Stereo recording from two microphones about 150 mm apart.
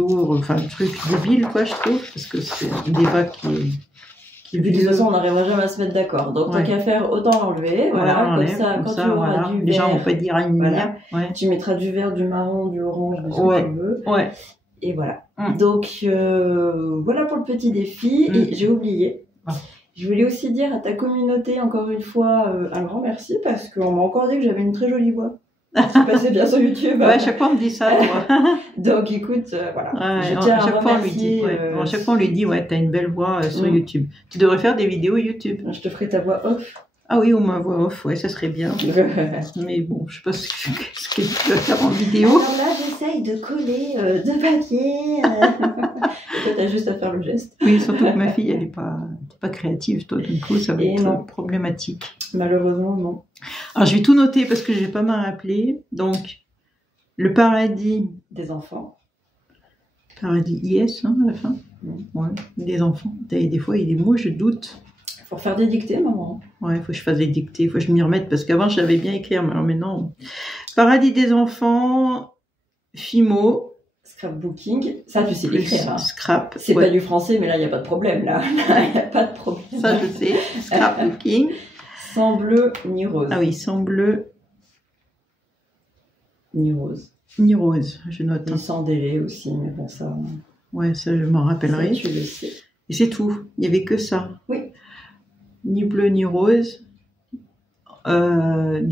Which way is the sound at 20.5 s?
50° right (ahead or behind).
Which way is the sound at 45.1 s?
Centre (ahead or behind).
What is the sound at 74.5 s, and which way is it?
A man's voice, 50° right (ahead or behind).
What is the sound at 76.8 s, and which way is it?
A man's voice, 45° right (ahead or behind).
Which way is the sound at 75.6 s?
Centre (ahead or behind).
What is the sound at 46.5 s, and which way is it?
Speech, 45° right (ahead or behind).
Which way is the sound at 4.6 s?
45° right (ahead or behind).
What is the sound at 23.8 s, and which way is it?
Speech, 45° right (ahead or behind).